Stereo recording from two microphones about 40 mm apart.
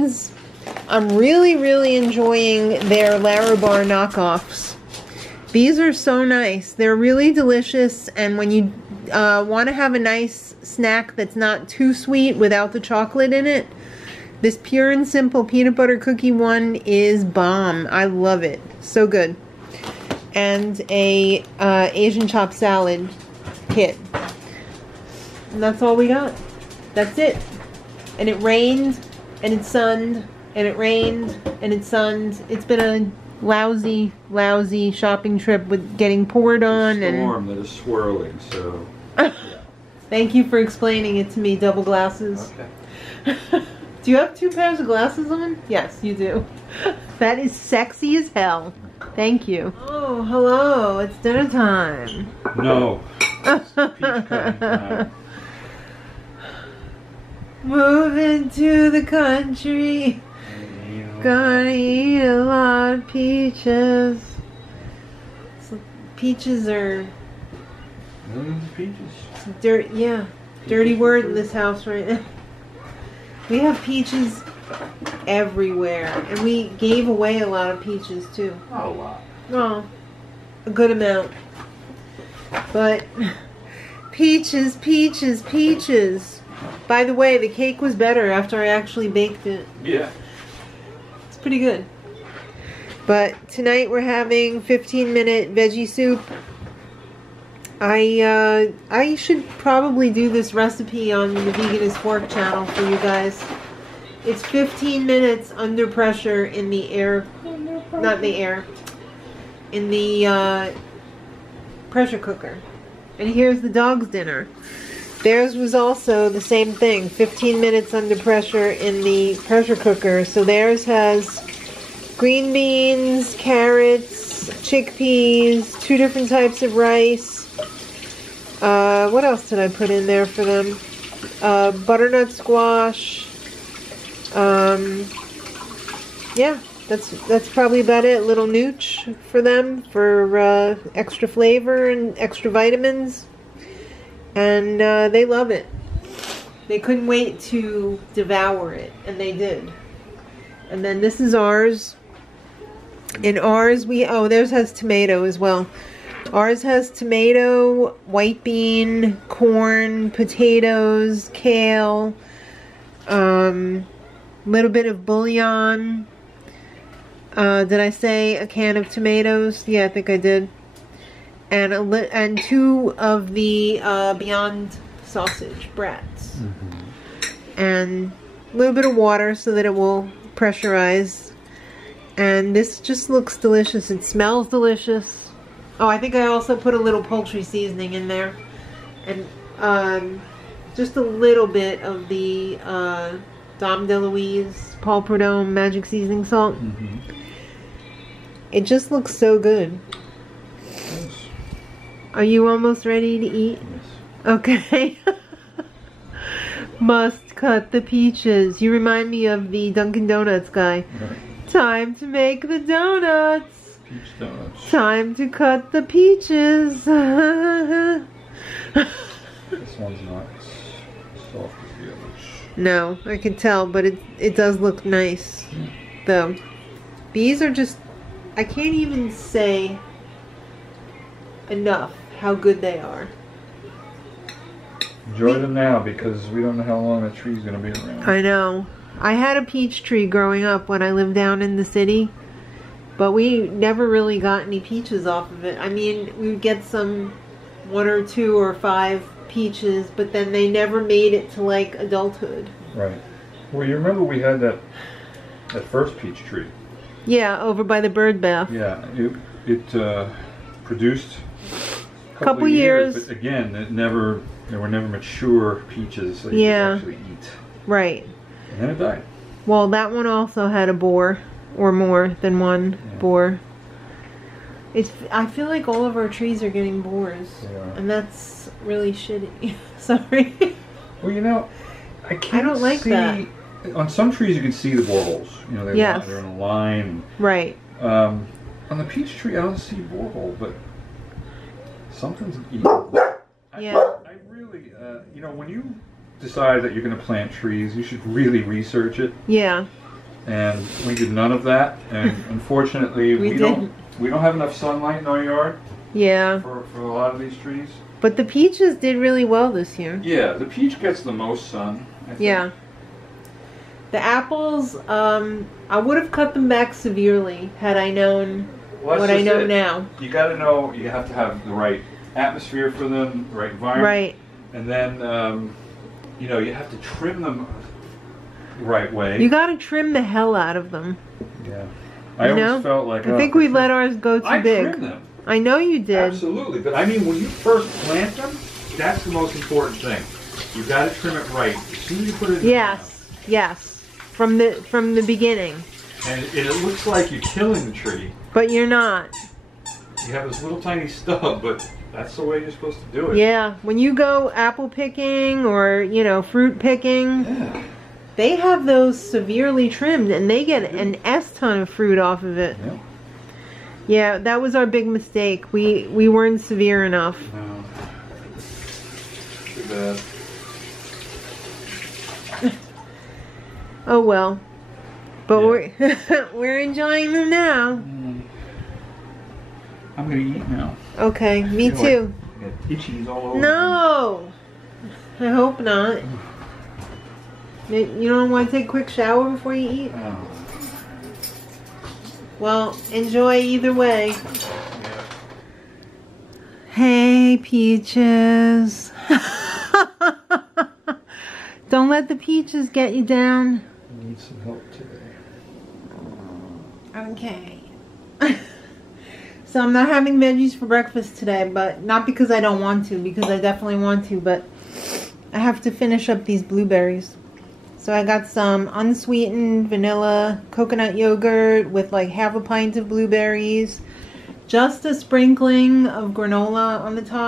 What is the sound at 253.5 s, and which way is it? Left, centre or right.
Speech, centre.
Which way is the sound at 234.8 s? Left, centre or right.
Left.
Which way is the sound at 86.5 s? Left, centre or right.
Centre.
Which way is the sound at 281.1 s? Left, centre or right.
Left.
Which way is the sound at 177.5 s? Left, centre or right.
Right.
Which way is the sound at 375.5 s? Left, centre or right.
Right.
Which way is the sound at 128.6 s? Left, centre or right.
Centre.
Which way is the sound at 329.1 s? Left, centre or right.
Right.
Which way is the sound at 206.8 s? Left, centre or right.
Right.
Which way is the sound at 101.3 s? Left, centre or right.
Centre.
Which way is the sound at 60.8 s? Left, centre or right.
Centre.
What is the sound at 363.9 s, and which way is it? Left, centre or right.
A woman's voice, right.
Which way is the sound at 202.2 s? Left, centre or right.
Right.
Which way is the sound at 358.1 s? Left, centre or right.
Centre.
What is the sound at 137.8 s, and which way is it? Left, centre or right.
Speech, centre.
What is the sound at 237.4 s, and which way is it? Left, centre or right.
Speech, centre.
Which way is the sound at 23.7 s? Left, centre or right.
Centre.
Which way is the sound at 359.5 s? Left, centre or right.
Right.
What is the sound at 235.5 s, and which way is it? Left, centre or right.
Speech, centre.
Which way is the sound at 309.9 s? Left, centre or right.
Centre.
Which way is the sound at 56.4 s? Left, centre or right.
Centre.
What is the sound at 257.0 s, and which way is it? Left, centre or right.
Speech, right.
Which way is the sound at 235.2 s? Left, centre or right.
Centre.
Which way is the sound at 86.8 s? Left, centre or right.
Centre.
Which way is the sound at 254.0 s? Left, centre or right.
Centre.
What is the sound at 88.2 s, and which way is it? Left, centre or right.
Speech, centre.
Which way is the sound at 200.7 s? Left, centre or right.
Centre.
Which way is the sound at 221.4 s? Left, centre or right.
Right.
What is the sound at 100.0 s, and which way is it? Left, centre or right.
Speech, right.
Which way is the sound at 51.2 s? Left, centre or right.
Right.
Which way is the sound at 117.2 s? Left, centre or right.
Centre.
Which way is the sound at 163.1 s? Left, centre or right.
Right.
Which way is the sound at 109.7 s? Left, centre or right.
Centre.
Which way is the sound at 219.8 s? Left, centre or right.
Centre.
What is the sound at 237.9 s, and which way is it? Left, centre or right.
Speech, right.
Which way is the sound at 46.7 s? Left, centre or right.
Right.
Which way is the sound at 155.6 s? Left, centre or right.
Centre.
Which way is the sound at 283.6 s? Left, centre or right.
Centre.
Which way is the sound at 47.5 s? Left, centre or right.
Right.